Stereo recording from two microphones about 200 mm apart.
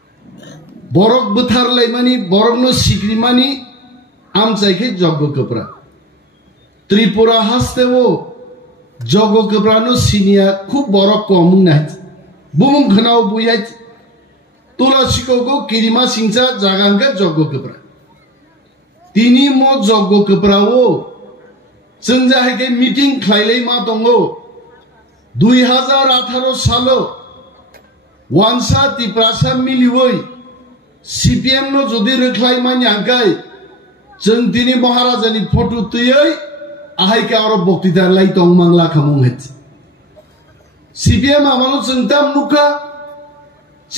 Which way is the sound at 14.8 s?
50° left (ahead or behind).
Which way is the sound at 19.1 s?
55° left (ahead or behind).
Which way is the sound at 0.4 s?
55° left (ahead or behind).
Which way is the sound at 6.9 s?
50° left (ahead or behind).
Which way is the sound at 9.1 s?
50° left (ahead or behind).